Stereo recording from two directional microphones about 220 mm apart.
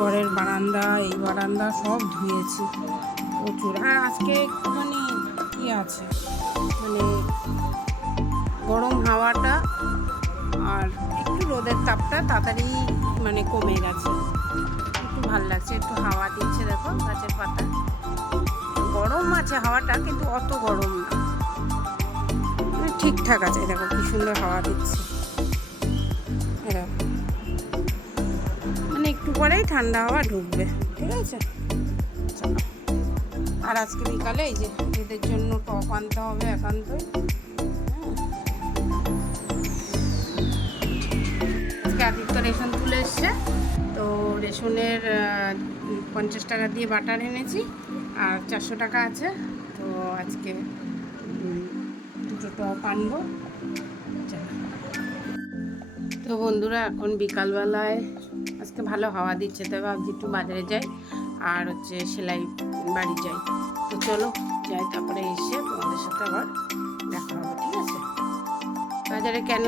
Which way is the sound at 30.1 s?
Centre (ahead or behind).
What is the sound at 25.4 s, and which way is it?
Music, centre (ahead or behind).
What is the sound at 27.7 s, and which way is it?
Music, centre (ahead or behind).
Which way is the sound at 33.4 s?
Centre (ahead or behind).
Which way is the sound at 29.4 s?
15° right (ahead or behind).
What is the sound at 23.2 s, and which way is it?
Speech, 15° right (ahead or behind).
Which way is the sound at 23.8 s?
Centre (ahead or behind).